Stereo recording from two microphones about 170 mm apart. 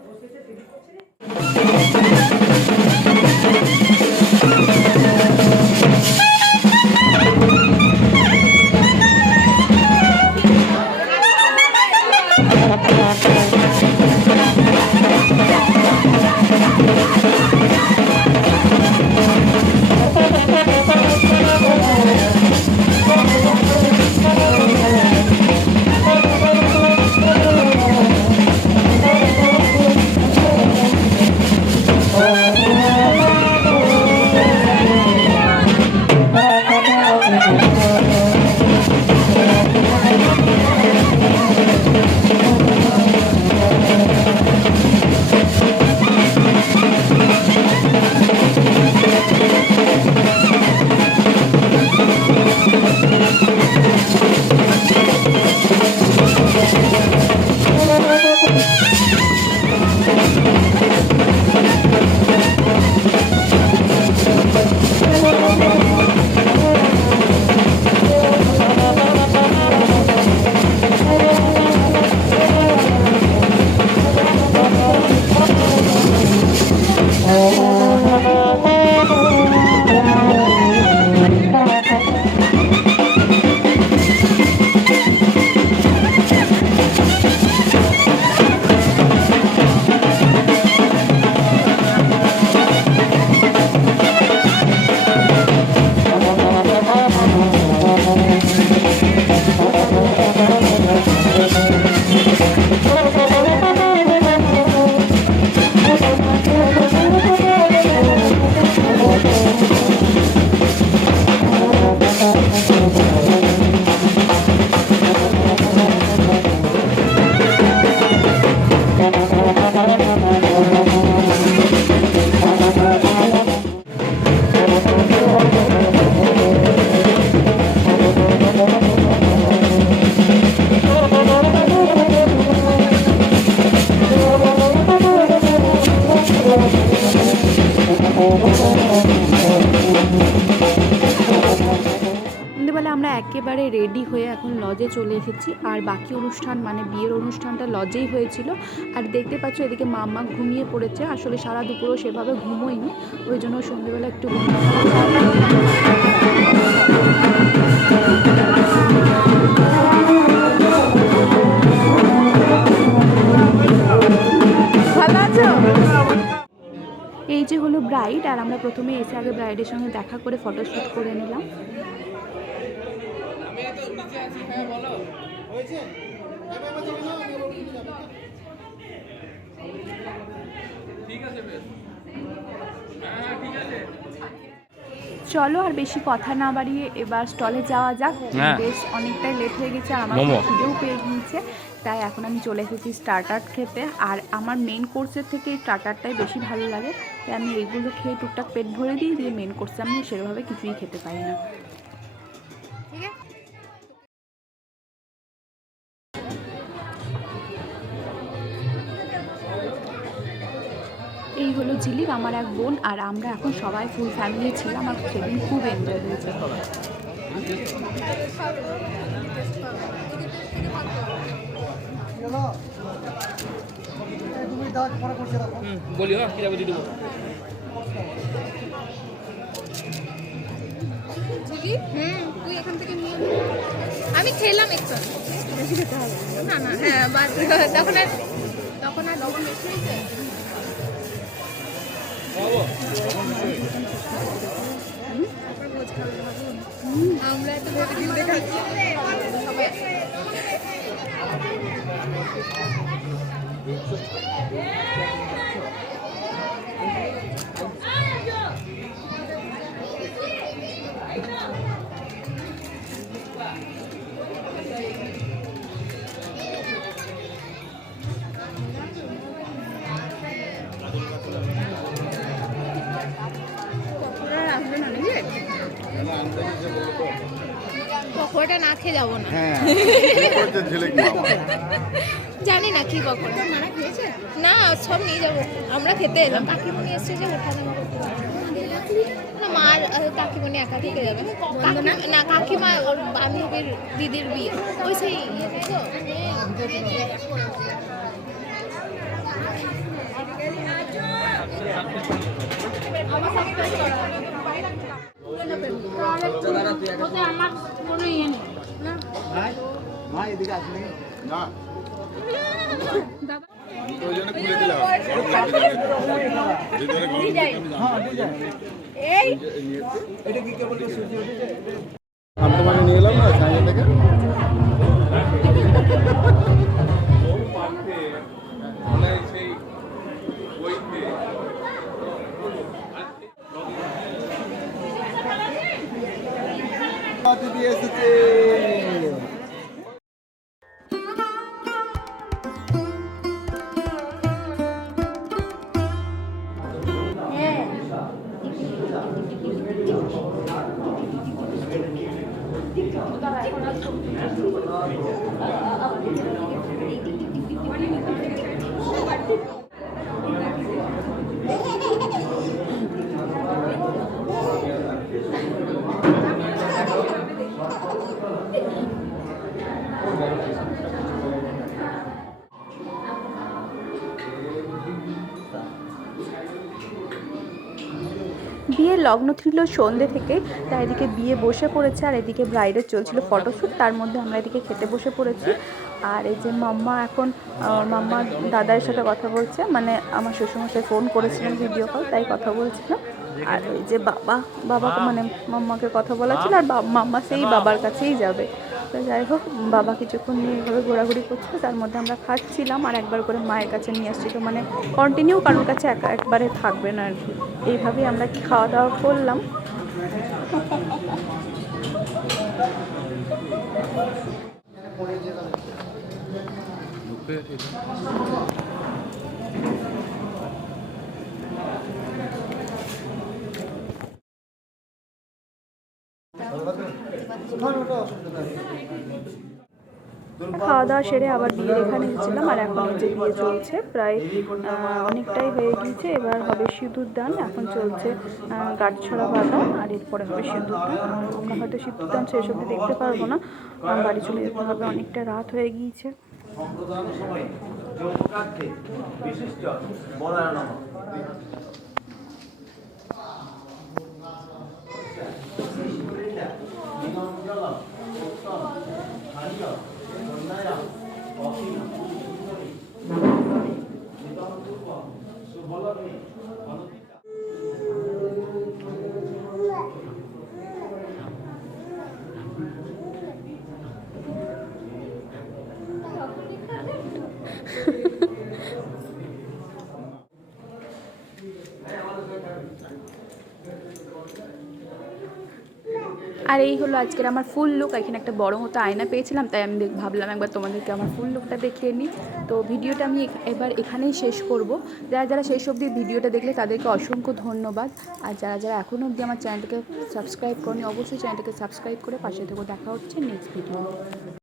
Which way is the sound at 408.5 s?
5° right (ahead or behind).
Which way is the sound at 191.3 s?
5° right (ahead or behind).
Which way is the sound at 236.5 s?
60° left (ahead or behind).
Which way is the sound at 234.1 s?
55° left (ahead or behind).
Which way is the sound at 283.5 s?
70° left (ahead or behind).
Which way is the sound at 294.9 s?
50° left (ahead or behind).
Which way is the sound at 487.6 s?
Centre (ahead or behind).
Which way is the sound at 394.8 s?
5° right (ahead or behind).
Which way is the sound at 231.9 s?
70° left (ahead or behind).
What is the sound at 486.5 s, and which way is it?
A woman's voice, centre (ahead or behind).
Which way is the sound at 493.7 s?
15° right (ahead or behind).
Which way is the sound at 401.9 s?
10° right (ahead or behind).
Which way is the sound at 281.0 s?
25° left (ahead or behind).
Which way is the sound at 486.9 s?
25° right (ahead or behind).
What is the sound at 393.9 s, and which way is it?
A woman's voice, 15° right (ahead or behind).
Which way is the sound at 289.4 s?
45° left (ahead or behind).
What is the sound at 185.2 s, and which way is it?
Speech, 10° right (ahead or behind).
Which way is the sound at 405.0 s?
Centre (ahead or behind).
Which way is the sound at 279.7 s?
40° left (ahead or behind).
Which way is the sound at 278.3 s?
55° left (ahead or behind).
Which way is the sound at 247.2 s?
60° left (ahead or behind).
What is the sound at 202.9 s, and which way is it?
Children playing, 10° left (ahead or behind).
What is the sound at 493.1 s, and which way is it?
A woman's voice, 35° right (ahead or behind).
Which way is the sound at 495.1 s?
10° right (ahead or behind).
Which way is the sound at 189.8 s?
10° right (ahead or behind).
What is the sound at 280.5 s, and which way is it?
Speech, 10° left (ahead or behind).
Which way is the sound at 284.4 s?
40° left (ahead or behind).